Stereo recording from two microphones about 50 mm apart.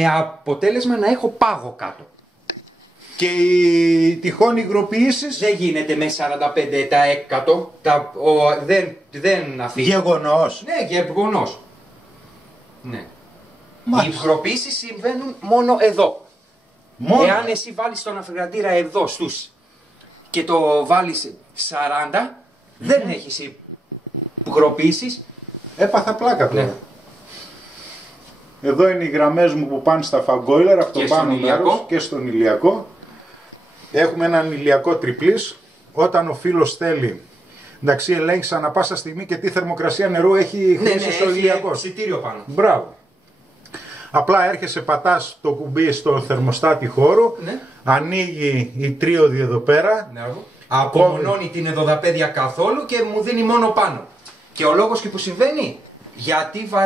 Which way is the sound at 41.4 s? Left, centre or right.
Right.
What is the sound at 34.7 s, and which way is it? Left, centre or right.
Speech, centre.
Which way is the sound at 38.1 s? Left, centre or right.
Right.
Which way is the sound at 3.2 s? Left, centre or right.
Left.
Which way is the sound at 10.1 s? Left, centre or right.
Centre.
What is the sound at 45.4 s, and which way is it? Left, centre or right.
A man's voice, right.